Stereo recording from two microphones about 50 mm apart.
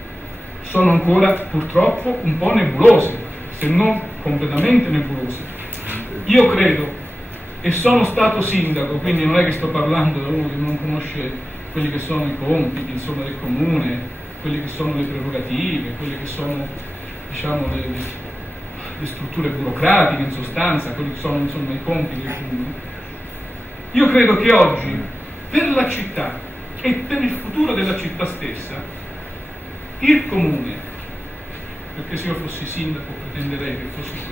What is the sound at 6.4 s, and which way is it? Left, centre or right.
Speech, left.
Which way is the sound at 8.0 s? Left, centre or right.
Left.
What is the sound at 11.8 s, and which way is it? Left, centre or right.
Speech, left.